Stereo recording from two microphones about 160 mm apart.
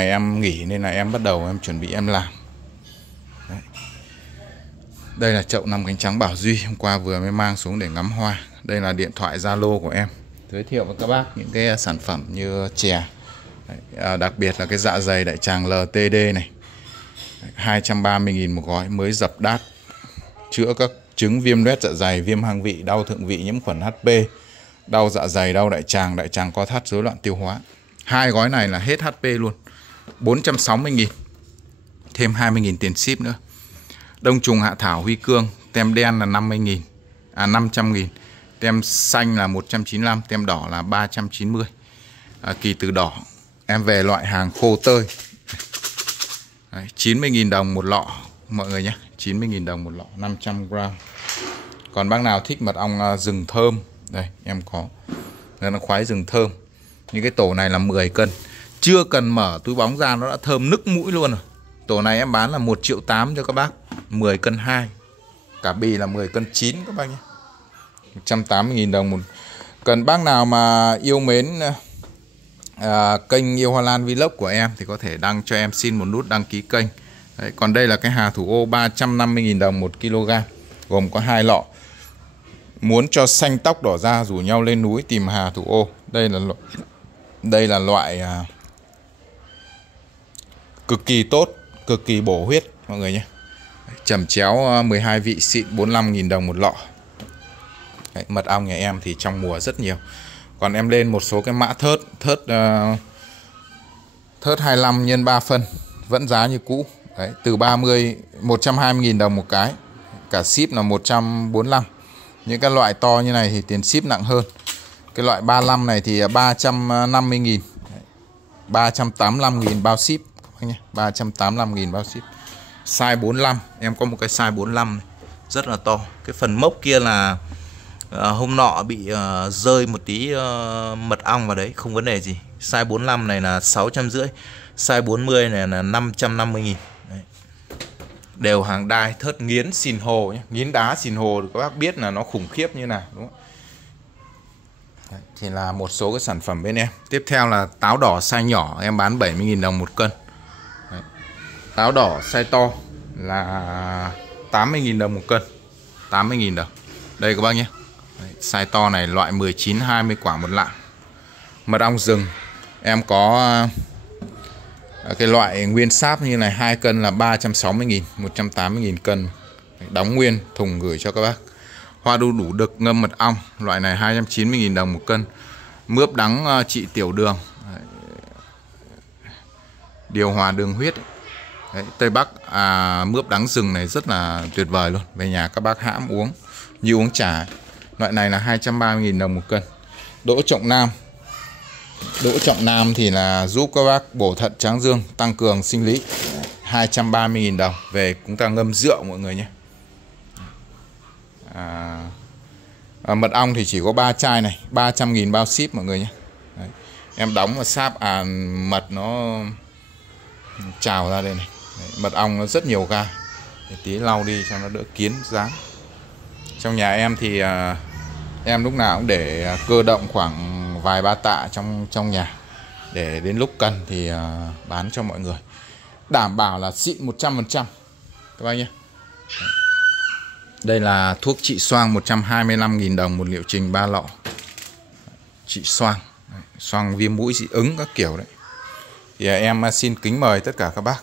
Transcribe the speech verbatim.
Em nghỉ nên là em bắt đầu em chuẩn bị em làm. Đấy. Đây là chậu năm cánh trắng Bảo Duy, hôm qua vừa mới mang xuống để ngắm hoa. Đây là điện thoại Zalo của em, giới thiệu với các bác những cái sản phẩm như chè. Đấy. À, đặc biệt là cái dạ dày đại tràng L T D này. Đấy. hai trăm ba mươi nghìn một gói, mới dập đát, chữa các chứng viêm loét dạ dày, viêm hang vị, đau thượng vị, nhiễm khuẩn H P, đau dạ dày, đau đại tràng, đại tràng co thắt, rối loạn tiêu hóa. Hai gói này là hết H P luôn, bốn trăm sáu mươi nghìn, thêm hai mươi nghìn tiền ship nữa. Đông trùng hạ thảo Huy Cương, tem đen là năm mươi nghìn, à năm trăm nghìn, tem xanh là một trăm chín mươi lăm, tem đỏ là ba trăm chín mươi. À, kỳ từ đỏ em về loại hàng khô tơi. Đấy, chín mươi nghìn đồng một lọ mọi người nhé, chín mươi nghìn đồng một lọ, năm trăm gram. Còn bác nào thích mật ong rừng thơm, đây em có, đây là khoái rừng thơm. Những cái tổ này là mười cân, chưa cần mở túi bóng ra nó đã thơm nức mũi luôn rồi. Tổ này em bán là một triệu tám cho các bác, mười cân hai. Cả bì là mười cân chín các bác nhé, một trăm tám mươi nghìn đồng một. Cần bác nào mà yêu mến à, kênh Yêu Hoa Lan Vlog của em thì có thể đăng cho em xin một nút đăng ký kênh. Đấy, còn đây là cái hà thủ ô ba trăm năm mươi nghìn đồng một kg, gồm có hai lọ. Muốn cho xanh tóc đỏ da rủ nhau lên núi tìm hà thủ ô. Đây là loại, đây là loại à, cực kỳ tốt, cực kỳ bổ huyết mọi người nhé. Chẩm chéo mười hai vị xịn, bốn mươi lăm nghìn đồng một lọ. Đấy, mật ong nhà em thì trong mùa rất nhiều. Còn em lên một số cái mã thớt, thớt uh, thớt hai mươi lăm nhân ba phân vẫn giá như cũ. Đấy, từ ba mươi, một trăm hai mươi nghìn đồng một cái. Cả ship là một trăm bốn mươi lăm. Những cái loại to như này thì tiền ship nặng hơn. Cái loại ba mươi lăm này thì ba trăm năm mươi nghìn, ba trăm tám mươi lăm nghìn bao ship nhé, ba trăm tám mươi lăm nghìn bao ship. Size bốn mươi lăm, em có một cái size bốn mươi lăm này, rất là to. Cái phần mốc kia là uh, hôm nọ bị uh, rơi một tí uh, mật ong vào đấy, không vấn đề gì. Size bốn mươi lăm này là sáu trăm rưỡi, size bốn mươi này là năm trăm năm mươi nghìn. Đấy. Đều hàng đai, thớt nghiến xìn hồ nhé. Nghiến đá xìn hồ các bác biết là nó khủng khiếp như nào đúng không? Đấy, thì là một số cái sản phẩm bên em. Tiếp theo là táo đỏ size nhỏ, em bán bảy mươi nghìn đồng một cân. Đấy. Táo đỏ size to là tám mươi nghìn đồng một cân, tám mươi nghìn đồng. Đây các bác nhé. Đấy, size to này loại mười chín hai mươi quả một lạng. Mật ong rừng em có cái loại nguyên sáp như này, hai cân là ba trăm sáu mươi nghìn, một trăm tám mươi nghìn cân. Đóng nguyên thùng gửi cho các bác. Hoa đu đủ đực ngâm mật ong, loại này hai trăm chín mươi nghìn đồng một cân. Mướp đắng trị tiểu đường, điều hòa đường huyết. Đấy, Tây Bắc à, mướp đắng rừng này rất là tuyệt vời luôn. Về nhà các bác hãm uống như uống trà. Loại này là hai trăm ba mươi nghìn đồng một cân. Đỗ Trọng Nam. Đỗ Trọng Nam thì là giúp các bác bổ thận tráng dương, tăng cường sinh lý, hai trăm ba mươi nghìn đồng. Về chúng ta ngâm rượu mọi người nhé. à, à, Mật ong thì chỉ có ba chai này, ba trăm nghìn bao ship mọi người nhé. Đấy. Em đóng vào sáp à, mật nó trào ra đây này. Đấy. Mật ong nó rất nhiều ga, để tí lau đi cho nó đỡ kiến dán. Trong nhà em thì à, em lúc nào cũng để cơ động khoảng vài ba tạ trong trong nhà, để đến lúc cần thì uh, bán cho mọi người. Đảm bảo là xịn một trăm phần trăm các bác nhé. Đây là thuốc trị xoang, một trăm hai mươi lăm nghìn đồng một liệu trình ba lọ. Trị xoang, xoang viêm mũi dị ứng các kiểu đấy. Thì uh, em xin kính mời tất cả các bác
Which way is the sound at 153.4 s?
15° left (ahead or behind).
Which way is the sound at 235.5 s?
20° left (ahead or behind).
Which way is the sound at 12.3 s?
20° left (ahead or behind).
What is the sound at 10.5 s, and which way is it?
Speech, 50° right (ahead or behind).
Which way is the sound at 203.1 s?
5° left (ahead or behind).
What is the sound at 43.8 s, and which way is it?
Speech, 20° left (ahead or behind).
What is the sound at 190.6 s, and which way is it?
Speech, 30° left (ahead or behind).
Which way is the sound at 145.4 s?
20° left (ahead or behind).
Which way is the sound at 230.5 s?
35° left (ahead or behind).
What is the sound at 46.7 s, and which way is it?
Speech, 5° left (ahead or behind).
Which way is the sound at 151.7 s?
25° left (ahead or behind).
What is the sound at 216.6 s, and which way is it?
Speech, centre (ahead or behind).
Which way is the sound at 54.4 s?
20° left (ahead or behind).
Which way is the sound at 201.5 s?
10° left (ahead or behind).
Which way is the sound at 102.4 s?
15° right (ahead or behind).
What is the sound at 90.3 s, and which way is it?
Speech, 10° left (ahead or behind).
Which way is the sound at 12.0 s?
5° left (ahead or behind).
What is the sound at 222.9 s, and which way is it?
Speech, 5° right (ahead or behind).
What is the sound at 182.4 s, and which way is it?
Speech, centre (ahead or behind).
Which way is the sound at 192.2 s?
55° left (ahead or behind).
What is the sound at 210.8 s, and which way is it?
A child's voice, 5° left (ahead or behind).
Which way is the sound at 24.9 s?
Centre (ahead or behind).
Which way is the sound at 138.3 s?
5° left (ahead or behind).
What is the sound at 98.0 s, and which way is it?
Speech, centre (ahead or behind).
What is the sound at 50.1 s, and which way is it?
Speech, 40° left (ahead or behind).